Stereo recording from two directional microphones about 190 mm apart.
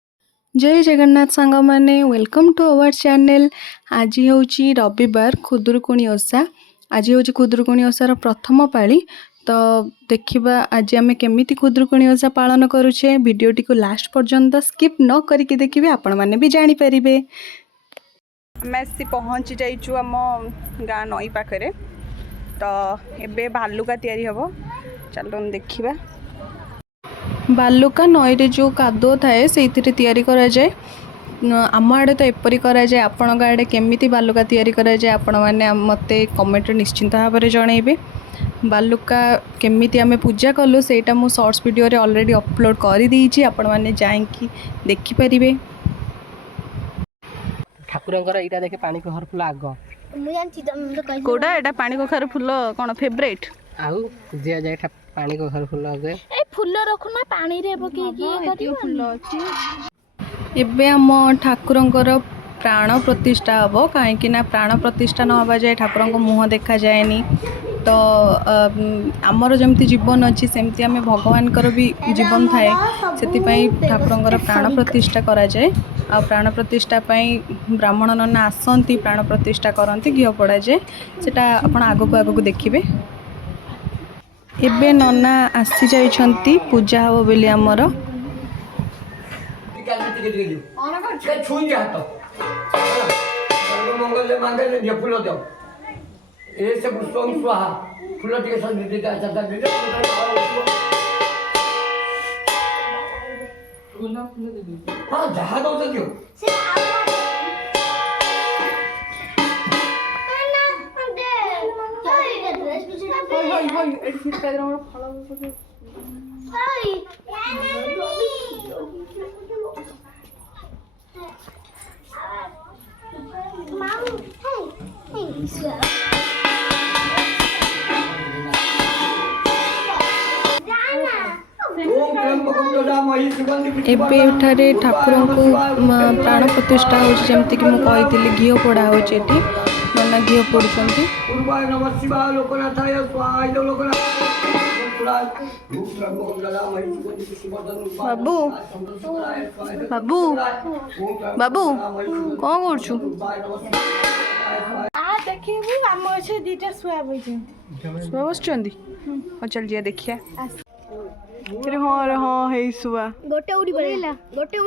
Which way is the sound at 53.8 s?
55° right (ahead or behind).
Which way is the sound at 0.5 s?
55° left (ahead or behind).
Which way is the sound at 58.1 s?
50° left (ahead or behind).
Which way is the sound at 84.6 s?
45° left (ahead or behind).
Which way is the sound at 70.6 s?
40° left (ahead or behind).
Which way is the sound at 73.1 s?
40° left (ahead or behind).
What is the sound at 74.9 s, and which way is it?
Speech, 45° left (ahead or behind).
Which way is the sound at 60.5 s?
50° left (ahead or behind).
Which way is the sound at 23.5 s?
5° right (ahead or behind).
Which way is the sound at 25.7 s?
20° right (ahead or behind).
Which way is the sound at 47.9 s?
45° right (ahead or behind).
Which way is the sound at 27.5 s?
50° left (ahead or behind).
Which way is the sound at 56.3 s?
25° left (ahead or behind).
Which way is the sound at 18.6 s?
Centre (ahead or behind).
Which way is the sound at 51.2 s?
5° right (ahead or behind).